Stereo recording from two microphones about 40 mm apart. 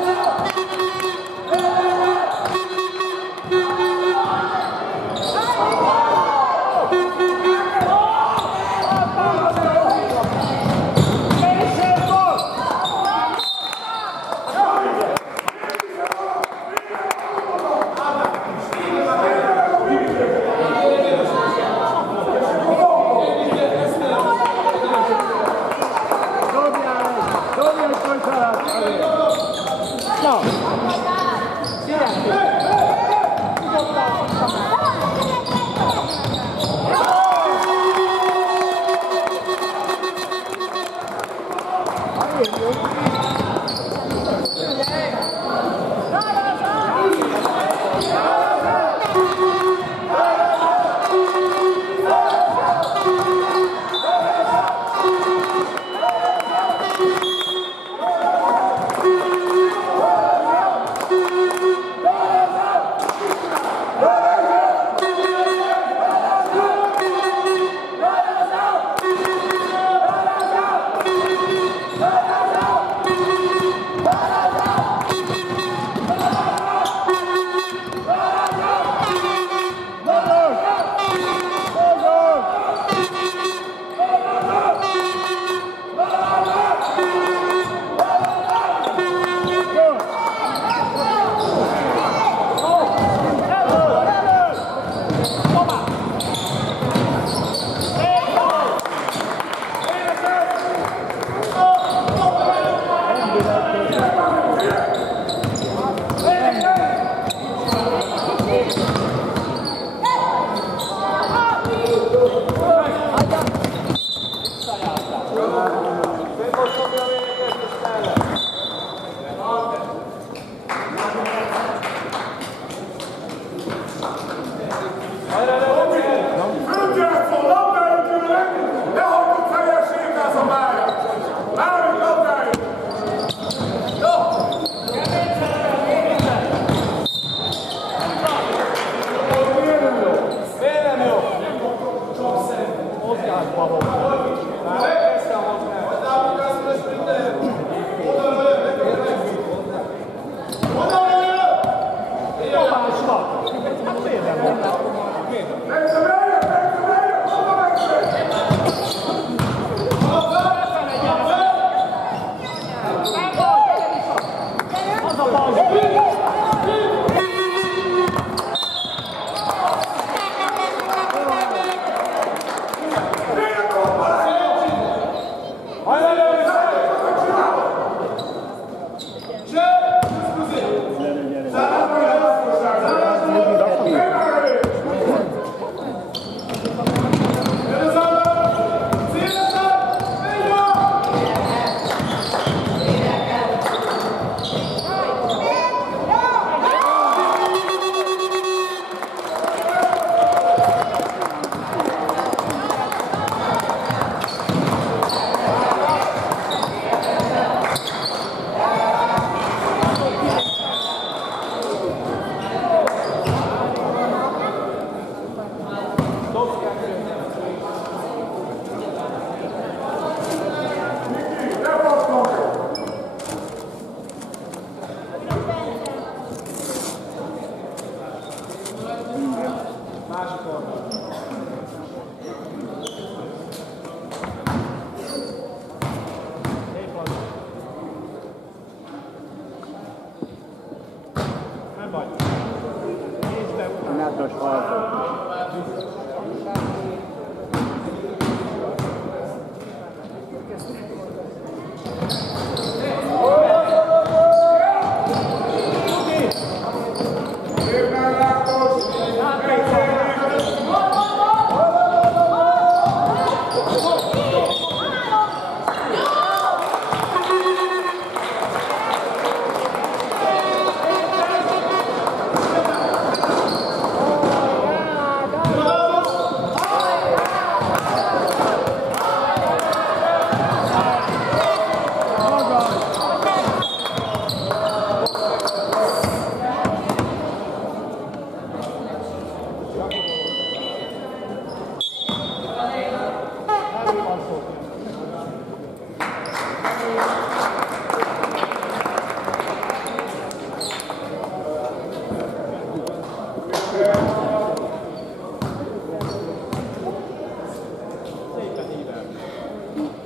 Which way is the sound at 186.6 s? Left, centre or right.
Centre.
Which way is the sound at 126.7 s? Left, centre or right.
Centre.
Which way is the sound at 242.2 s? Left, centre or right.
Centre.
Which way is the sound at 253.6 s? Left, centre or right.
Centre.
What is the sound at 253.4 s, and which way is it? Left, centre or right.
Basketball bounce, centre.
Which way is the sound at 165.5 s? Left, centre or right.
Centre.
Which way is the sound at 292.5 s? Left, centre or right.
Centre.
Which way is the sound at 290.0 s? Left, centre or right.
Centre.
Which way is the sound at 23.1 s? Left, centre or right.
Centre.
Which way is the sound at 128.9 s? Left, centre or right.
Centre.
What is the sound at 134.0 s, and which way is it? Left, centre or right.
Basketball bounce, centre.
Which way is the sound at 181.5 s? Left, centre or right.
Centre.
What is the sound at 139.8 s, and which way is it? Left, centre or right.
Basketball bounce, centre.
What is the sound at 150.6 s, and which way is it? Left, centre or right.
Basketball bounce, centre.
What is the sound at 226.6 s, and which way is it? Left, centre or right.
Zipper, centre.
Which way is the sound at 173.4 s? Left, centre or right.
Centre.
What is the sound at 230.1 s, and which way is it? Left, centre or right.
Clip-clop, centre.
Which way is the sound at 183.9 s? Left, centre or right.
Centre.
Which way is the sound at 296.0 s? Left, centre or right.
Centre.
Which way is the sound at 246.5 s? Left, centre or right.
Centre.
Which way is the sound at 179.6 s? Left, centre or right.
Left.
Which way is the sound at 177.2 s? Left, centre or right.
Centre.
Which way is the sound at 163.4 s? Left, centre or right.
Centre.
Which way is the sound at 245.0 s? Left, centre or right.
Centre.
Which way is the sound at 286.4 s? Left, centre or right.
Centre.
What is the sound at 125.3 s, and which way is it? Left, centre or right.
Singing, centre.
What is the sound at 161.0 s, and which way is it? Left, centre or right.
Basketball bounce, centre.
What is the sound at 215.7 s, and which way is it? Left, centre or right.
Basketball bounce, centre.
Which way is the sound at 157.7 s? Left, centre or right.
Centre.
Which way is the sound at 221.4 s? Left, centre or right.
Centre.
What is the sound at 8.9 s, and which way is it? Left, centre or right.
Basketball bounce, centre.